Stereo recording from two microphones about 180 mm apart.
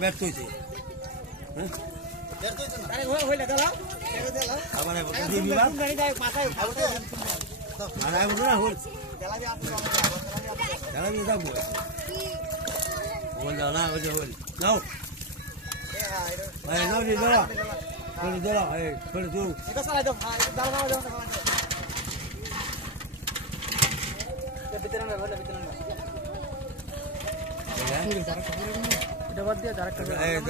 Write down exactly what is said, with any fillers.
ব্যর্থ হয়েছে হ্যাঁ ব্যর্থ হয়েছে না আরে হই হইলা গেলাম টাকা দিলাম আবার এই বিভাগ গাড়ি যায় মাথায় উঠাতে আর আই বড় না হল চালাবি আপনি চালাবি যাব বল না ওই হল নাও এই নাও দি দাও করে দাও এই করে দাও এটা চালাই দাও দাও দাও দাও এ ভিতরে না হলে ভিতরে না এটা বাদ দিয়ে আরেকটা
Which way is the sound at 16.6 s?
60° right (ahead or behind).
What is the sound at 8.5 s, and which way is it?
Speech, 60° right (ahead or behind).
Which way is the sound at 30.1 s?
65° right (ahead or behind).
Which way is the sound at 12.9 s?
60° right (ahead or behind).